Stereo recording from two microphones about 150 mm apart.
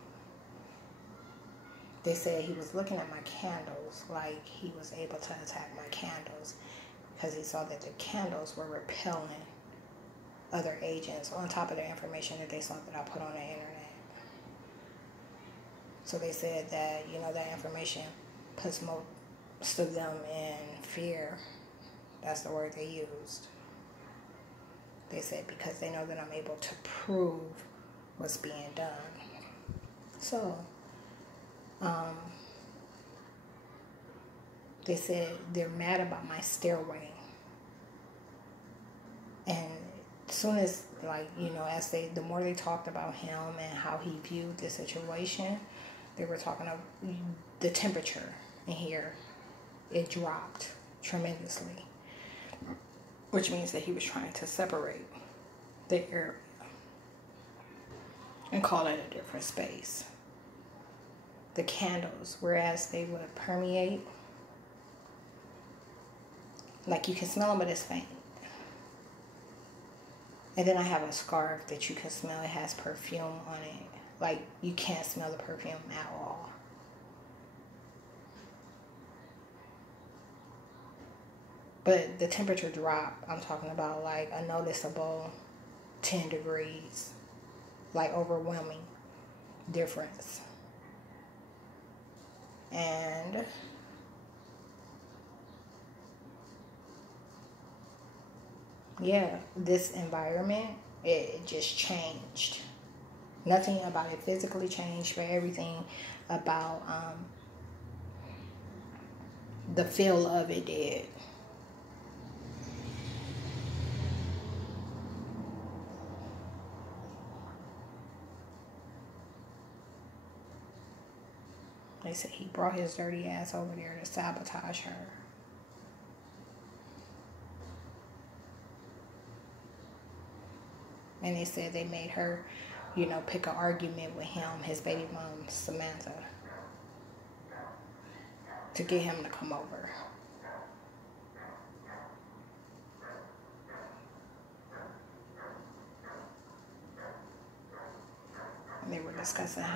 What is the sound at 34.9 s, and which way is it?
A woman's voice, 30° left (ahead or behind).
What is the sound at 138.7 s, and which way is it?
A woman's voice, 30° left (ahead or behind).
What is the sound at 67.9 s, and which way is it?
Speech, 40° left (ahead or behind).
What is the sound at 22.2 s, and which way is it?
Speech, 30° left (ahead or behind).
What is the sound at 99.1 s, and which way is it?
Speech, 25° left (ahead or behind).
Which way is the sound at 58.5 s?
30° left (ahead or behind).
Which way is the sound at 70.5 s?
30° left (ahead or behind).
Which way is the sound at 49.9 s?
30° left (ahead or behind).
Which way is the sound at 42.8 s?
35° left (ahead or behind).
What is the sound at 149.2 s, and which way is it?
Speech, 25° left (ahead or behind).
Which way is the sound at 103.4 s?
25° left (ahead or behind).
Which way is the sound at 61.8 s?
30° left (ahead or behind).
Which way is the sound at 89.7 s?
35° left (ahead or behind).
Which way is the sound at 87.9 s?
30° left (ahead or behind).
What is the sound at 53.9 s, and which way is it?
Speech, 30° left (ahead or behind).